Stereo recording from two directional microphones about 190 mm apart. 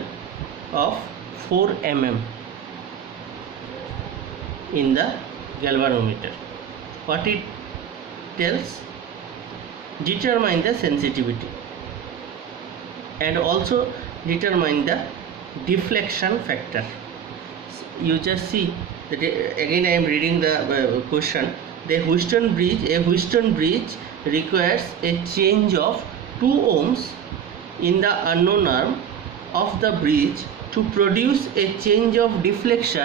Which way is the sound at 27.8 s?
50° right (ahead or behind).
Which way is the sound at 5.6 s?
50° right (ahead or behind).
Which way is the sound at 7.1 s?
50° right (ahead or behind).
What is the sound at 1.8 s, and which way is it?
Speech, 50° right (ahead or behind).